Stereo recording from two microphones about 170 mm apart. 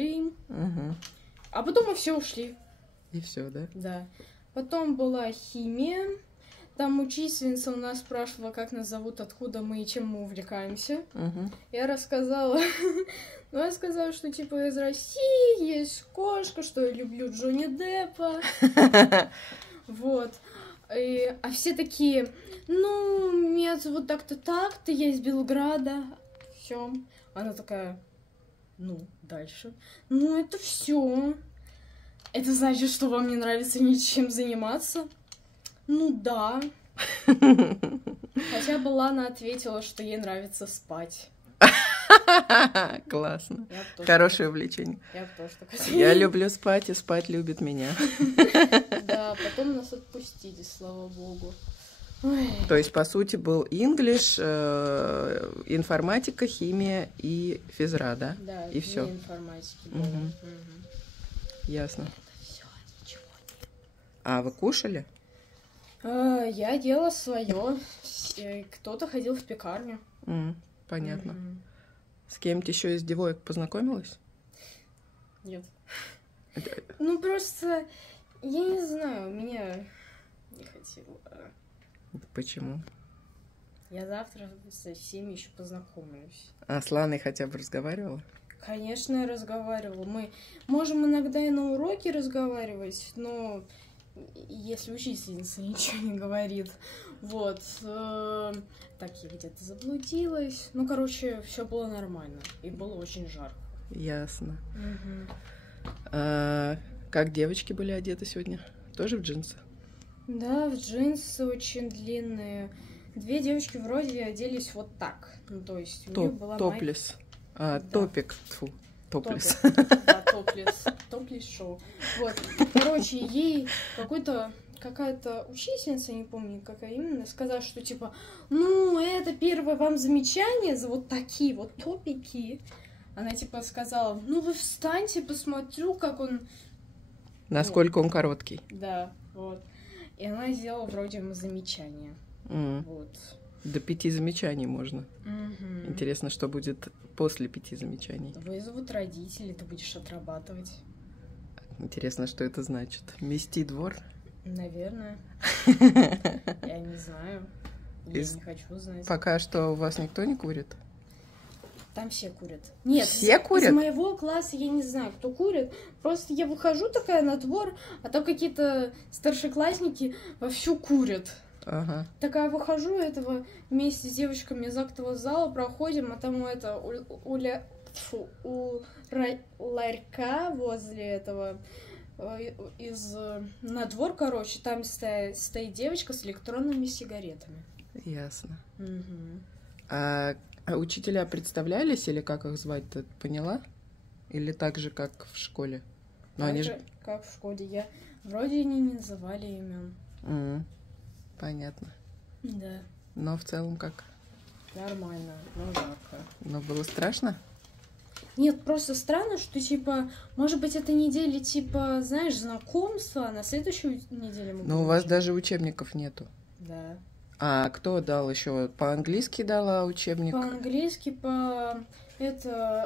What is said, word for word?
Угу. А потом мы все ушли. И все, да? Да. Потом была химия. Там учительница у нас спрашивала, как нас зовут, откуда мы и чем мы увлекаемся. Угу. Я рассказала, ну я сказала, что типа из России есть кошка, что я люблю Джонни Деппа. Вот. И, а все такие, ну, меня зовут так-то так-то, я из Белграда. Все. Она такая, ну, дальше. Ну, это все. Это значит, что вам не нравится ничем заниматься? Ну, да. Хотя бы Лана ответила, что ей нравится спать. Классно. Хорошее увлечение. Я тоже такая. Я люблю спать, и спать любит меня. Да, потом нас отпустили, слава богу. Ой. То есть, по сути, был English, э, информатика, химия и физра, да? Да, и все. Информатики. Угу. Угу. Ясно. Это все, ничего нет. А вы кушали? А, я делала свое. Кто-то ходил в пекарню. Mm, понятно. Mm-hmm. С кем-то еще из девоек познакомилась? Нет. Это... Ну просто, я не знаю, меня не хотела. Почему? Я завтра со всеми еще познакомлюсь. А с Ланой хотя бы разговаривала? Конечно, я разговаривала. Мы можем иногда и на уроке разговаривать, но если учительница ничего не говорит. Вот. Так, я где-то заблудилась. Ну, короче, все было нормально. И было очень жарко. Ясно. Угу. А, как девочки были одеты сегодня? Тоже в джинсы? Да, в джинсы очень длинные. Две девочки вроде оделись вот так. Ну, то есть у Топ, них была топлес. Майка. А, да. Топик. Фу. Топлес. Да, топлес. Топлес шоу. Вот. Короче, ей какой-то какая-то учительница, не помню, какая именно, сказала, что типа, ну, это первое вам замечание за вот такие вот топики. Она типа сказала, ну, вы встаньте, посмотрю, как он... Насколько вот. Он короткий. Да, вот. И она сделала вроде замечание. Mm. Вот. До пяти замечаний можно. Mm-hmm. Интересно, что будет после пяти замечаний. Вызовут родителей, ты будешь отрабатывать. Интересно, что это значит. Мести двор? Наверное. Я не знаю. Я не хочу знать. Пока что у вас никто не курит? Там все курят. Нет, все курят? Из моего класса я не знаю, кто курит. Просто я выхожу такая на двор, а там какие-то старшеклассники вовсю курят. Ага. Такая выхожу этого вместе с девочками из актового зала, проходим, а там у это у, у, фу, у ларька возле этого из на двор, короче, там стоит, стоит девочка с электронными сигаретами. Ясно. Угу. А, а учителя представлялись или как их звать, ты поняла? Или так же, как в школе? Но так они же, как в школе. Я вроде они не называли имен. Mm. Понятно. Да. Но в целом как? Нормально, но жарко. Но было страшно? Нет, просто странно, что, типа, может быть, эта неделя, типа, знаешь, знакомства, а на следующую неделю мы... Но у вас даже учебников нету. Да. А кто дал еще? По-английски дала учебник? По-английски, по... Это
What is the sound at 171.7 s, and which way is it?
A woman's voice, 20° left (ahead or behind).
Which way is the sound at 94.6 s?
5° left (ahead or behind).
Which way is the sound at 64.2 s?
10° left (ahead or behind).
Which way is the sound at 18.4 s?
20° left (ahead or behind).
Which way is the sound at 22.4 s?
5° left (ahead or behind).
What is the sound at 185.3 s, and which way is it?
Speech, 25° left (ahead or behind).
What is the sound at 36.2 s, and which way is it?
Speech, 5° left (ahead or behind).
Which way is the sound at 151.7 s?
15° left (ahead or behind).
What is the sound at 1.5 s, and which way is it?
A woman's voice, 10° left (ahead or behind).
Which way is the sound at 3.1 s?
25° left (ahead or behind).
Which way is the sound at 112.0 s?
5° left (ahead or behind).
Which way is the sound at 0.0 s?
10° left (ahead or behind).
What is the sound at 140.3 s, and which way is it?
A woman's voice, 10° left (ahead or behind).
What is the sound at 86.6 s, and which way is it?
Speech, 15° left (ahead or behind).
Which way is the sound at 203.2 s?
25° left (ahead or behind).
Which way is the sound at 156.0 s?
15° left (ahead or behind).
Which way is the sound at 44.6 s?
15° left (ahead or behind).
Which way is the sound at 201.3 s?
20° left (ahead or behind).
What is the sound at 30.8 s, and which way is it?
Speech, 5° left (ahead or behind).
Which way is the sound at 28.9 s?
5° left (ahead or behind).